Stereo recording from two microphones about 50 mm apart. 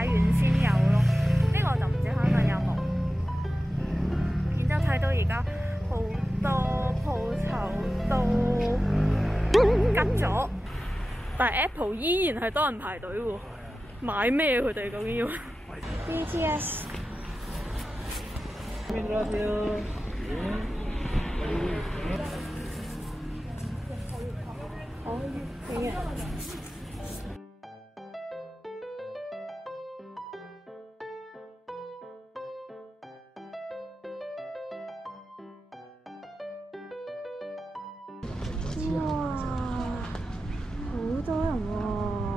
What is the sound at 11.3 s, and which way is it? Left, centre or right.
A woman's voice, right.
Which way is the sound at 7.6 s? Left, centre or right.
Centre.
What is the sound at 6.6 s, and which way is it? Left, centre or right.
Music, right.